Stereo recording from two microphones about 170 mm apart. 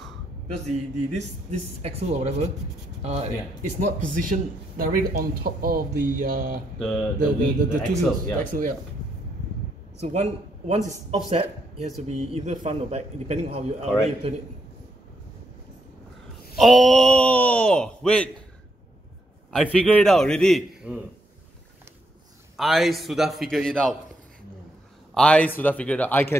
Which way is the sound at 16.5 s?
Centre (ahead or behind).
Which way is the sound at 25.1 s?
5° left (ahead or behind).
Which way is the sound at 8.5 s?
55° right (ahead or behind).